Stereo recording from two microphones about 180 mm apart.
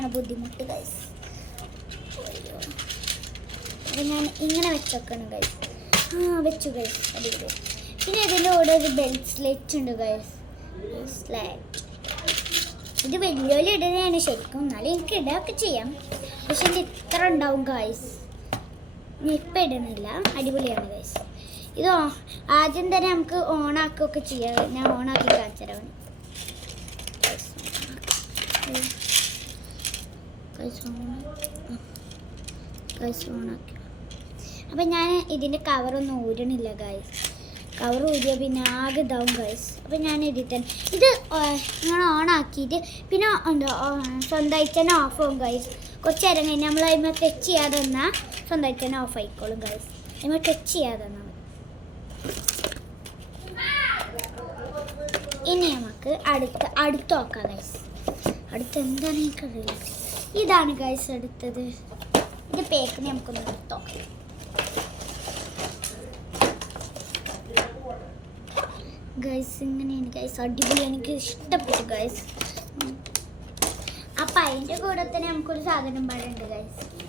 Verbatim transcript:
ബുദ്ധിമുട്ട് ഗൈസ്. ഞാൻ ഇങ്ങനെ വെച്ചേക്കണം ഗൈസ്. ആ വെച്ചു ഗൈസ്. അടിപൊളി. പിന്നെ ഇതിൻ്റെ കൂടെ ഒരു ബെൽറ്റ് സ്ലെറ്റ് ഉണ്ട് ഗൈസ്. സ്ലെറ്റ് ഇത് വലിയ വലിയ ഇടുന്നതാണ് ശരിക്കും, എന്നാലും എനിക്ക് ഇടുകയൊക്കെ ചെയ്യാം. പക്ഷെ ഇത് ഇത്ര ഉണ്ടാവും ഗൈസ്. ഞാൻ ഇപ്പം ഇടുന്നില്ല. അടിപൊളിയാണ് ഗൈസ്. ഇത് ആദ്യം തന്നെ നമുക്ക് ഓണാക്കുകയൊക്കെ ചെയ്യാം. ഞാൻ ഓണാക്കി കാണിച്ചു തരാം. ഓണാക്കി. അപ്പം ഞാൻ ഇതിൻ്റെ കവറൊന്നും ഊരണില്ല ഗൈസ്. കവർ ഊരിയാൽ പിന്നെ ആകെ ഇതാവും ഗൈസ്. അപ്പം ഞാൻ ഇതിൽ തന്നെ ഇത് നിങ്ങൾ ഓണാക്കിയിട്ട് പിന്നെ എന്താ സ്വന്തമായിട്ട് തന്നെ ഓഫ് ആവും ഗൈസ്. കുറച്ച് നേരം കഴിഞ്ഞ് നമ്മൾ അതിന്മേൽ ടച്ച് ചെയ്യാതെ തന്നാൽ സ്വന്തമായിട്ട് തന്നെ ഓഫ് ആയിക്കോളും ഗൈസ്. അതിന്മേൽ ടച്ച് ചെയ്യാതെ തന്നാൽ മതി. ഇനി നമുക്ക് അടുത്ത് അടുത്ത് നോക്കാം ഗൈസ്. അടുത്ത് എന്താണ് എനിക്കറിയില്ല. ഇതാണ് ഗൈസ് അടുത്തത്. ഇത് പേക്കിന് നമുക്കൊന്ന് എടുത്ത് നോക്കാം. ഗൈസ് ഇങ്ങനെയാണ് ഗൈസ്. അടിപൊളി. എനിക്ക് ഇഷ്ടപ്പെട്ടു ഗൈസ്. അപ്പം അതിൻ്റെ കൂടെ തന്നെ നമുക്കൊരു സാധനം പാടുണ്ട് ഗൈസ്.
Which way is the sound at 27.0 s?
40° right (ahead or behind).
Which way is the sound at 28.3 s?
40° right (ahead or behind).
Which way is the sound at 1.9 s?
30° right (ahead or behind).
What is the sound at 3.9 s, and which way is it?
A child's voice, 30° right (ahead or behind).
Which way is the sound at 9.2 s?
5° right (ahead or behind).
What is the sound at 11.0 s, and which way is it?
A woman's voice, 10° right (ahead or behind).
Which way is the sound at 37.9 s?
35° right (ahead or behind).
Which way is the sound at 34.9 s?
5° right (ahead or behind).